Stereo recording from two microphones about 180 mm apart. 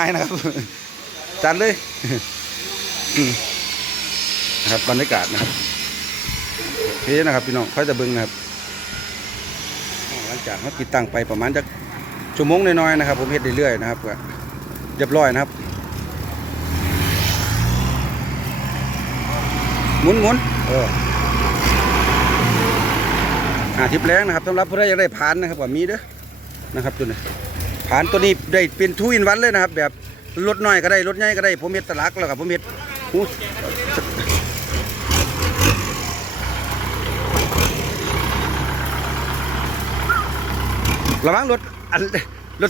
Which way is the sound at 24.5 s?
25° left (ahead or behind).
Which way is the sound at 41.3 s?
25° right (ahead or behind).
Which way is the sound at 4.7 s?
10° right (ahead or behind).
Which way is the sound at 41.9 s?
10° left (ahead or behind).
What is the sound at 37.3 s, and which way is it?
Vehicle, 30° left (ahead or behind).